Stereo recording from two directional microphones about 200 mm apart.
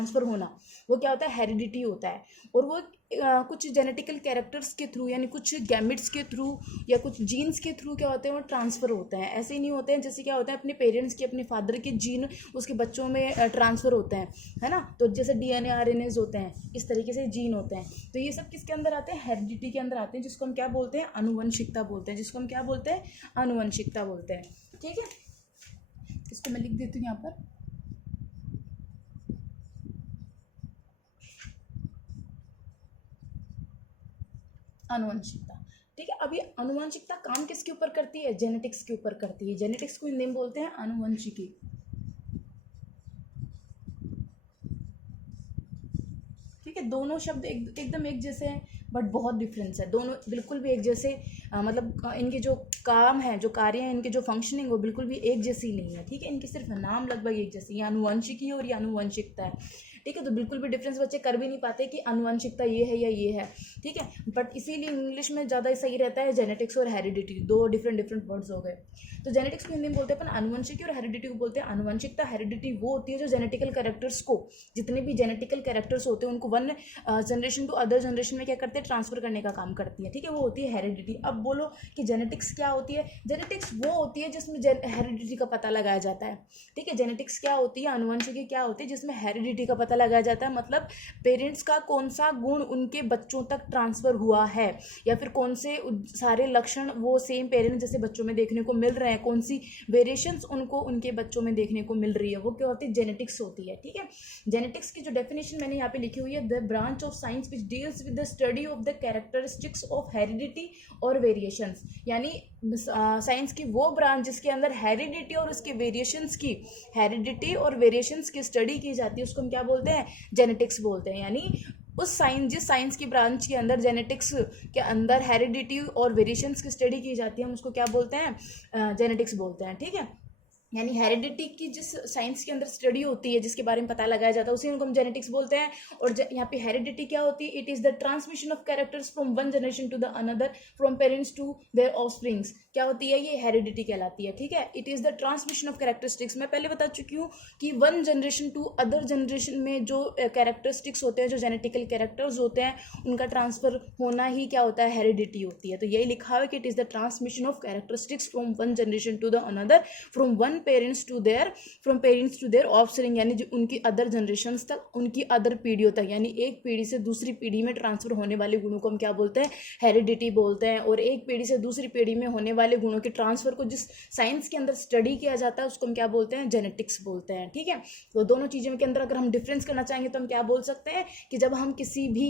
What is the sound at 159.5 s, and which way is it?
A woman's voice, 40° left (ahead or behind).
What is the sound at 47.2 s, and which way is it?
A woman's voice, 35° left (ahead or behind).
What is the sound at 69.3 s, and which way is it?
A woman's voice, 40° left (ahead or behind).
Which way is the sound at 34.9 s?
35° left (ahead or behind).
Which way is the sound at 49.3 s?
40° left (ahead or behind).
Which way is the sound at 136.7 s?
40° left (ahead or behind).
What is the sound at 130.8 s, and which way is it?
A woman's voice, 50° left (ahead or behind).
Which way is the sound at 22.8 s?
40° left (ahead or behind).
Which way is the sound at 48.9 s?
25° left (ahead or behind).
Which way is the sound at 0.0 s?
35° left (ahead or behind).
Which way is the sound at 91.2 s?
40° left (ahead or behind).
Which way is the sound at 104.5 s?
40° left (ahead or behind).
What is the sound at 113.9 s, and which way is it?
A woman's voice, 40° left (ahead or behind).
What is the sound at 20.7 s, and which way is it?
Speech, 40° left (ahead or behind).